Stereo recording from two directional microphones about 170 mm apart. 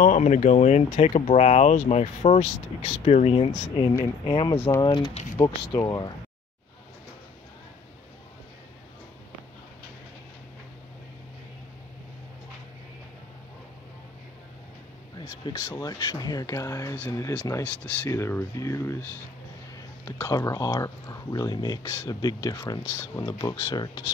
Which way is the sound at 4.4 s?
35° left (ahead or behind).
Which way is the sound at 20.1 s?
15° left (ahead or behind).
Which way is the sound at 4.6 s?
20° left (ahead or behind).